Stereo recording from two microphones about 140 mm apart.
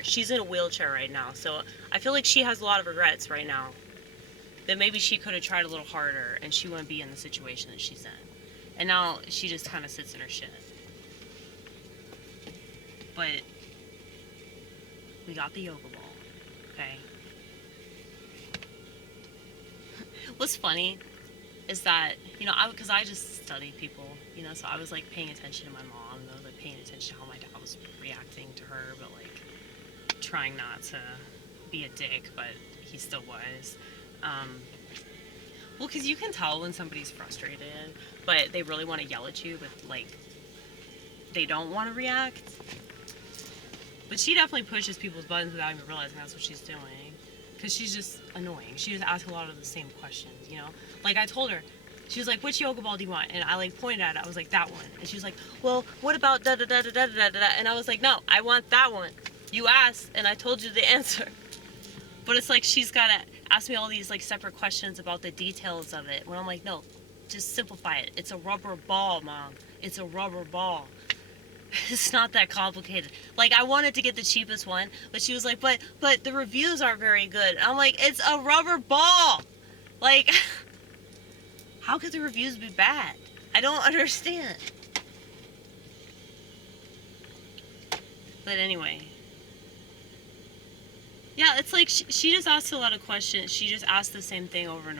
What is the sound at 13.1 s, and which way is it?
Speech, 35° right (ahead or behind).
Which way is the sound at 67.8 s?
35° right (ahead or behind).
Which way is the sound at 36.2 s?
40° right (ahead or behind).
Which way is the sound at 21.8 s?
40° right (ahead or behind).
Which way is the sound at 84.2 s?
25° right (ahead or behind).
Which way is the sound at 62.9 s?
45° right (ahead or behind).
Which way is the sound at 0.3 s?
45° right (ahead or behind).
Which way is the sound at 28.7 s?
25° right (ahead or behind).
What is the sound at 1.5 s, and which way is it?
Speech, 45° right (ahead or behind).